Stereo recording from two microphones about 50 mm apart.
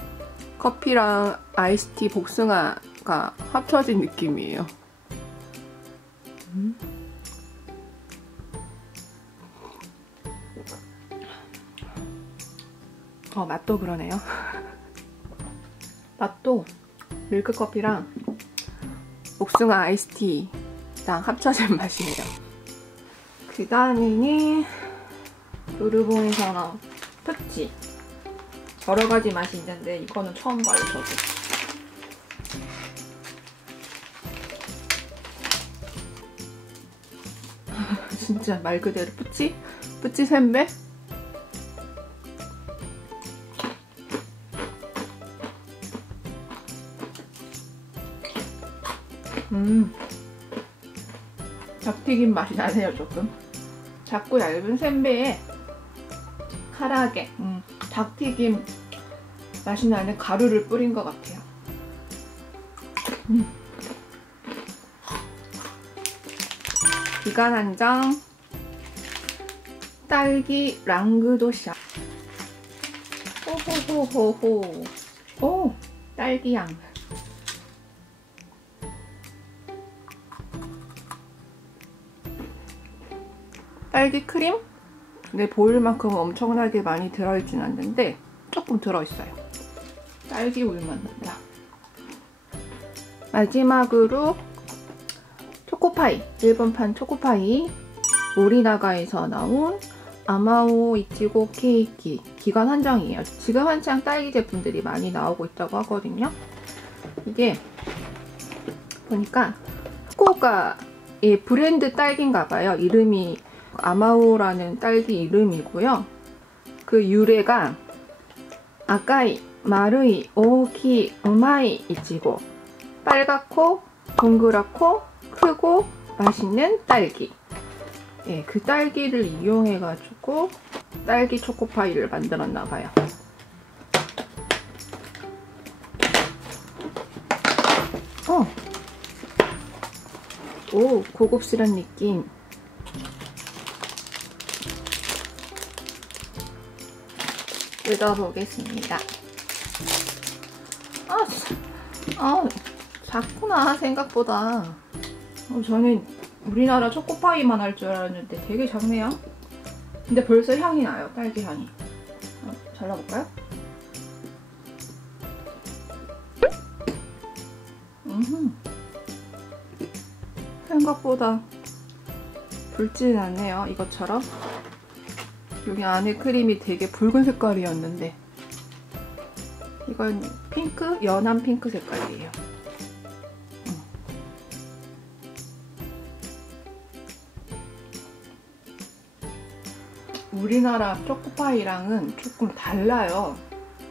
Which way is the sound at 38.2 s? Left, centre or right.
Left.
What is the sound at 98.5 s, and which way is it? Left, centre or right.
A child's voice, left.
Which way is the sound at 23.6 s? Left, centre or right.
Left.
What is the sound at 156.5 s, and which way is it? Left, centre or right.
Speech, left.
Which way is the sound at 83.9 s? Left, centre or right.
Left.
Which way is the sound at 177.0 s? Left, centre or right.
Left.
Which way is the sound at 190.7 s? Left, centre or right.
Left.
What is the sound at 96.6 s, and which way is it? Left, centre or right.
A child's voice, left.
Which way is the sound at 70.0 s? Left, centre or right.
Left.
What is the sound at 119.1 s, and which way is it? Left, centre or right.
Speech, left.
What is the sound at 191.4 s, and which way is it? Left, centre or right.
Speech, left.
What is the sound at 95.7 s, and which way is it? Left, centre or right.
Music, left.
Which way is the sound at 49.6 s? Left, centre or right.
Centre.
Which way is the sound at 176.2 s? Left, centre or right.
Left.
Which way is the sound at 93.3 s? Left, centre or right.
Left.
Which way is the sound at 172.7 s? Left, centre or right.
Left.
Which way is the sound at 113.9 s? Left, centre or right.
Left.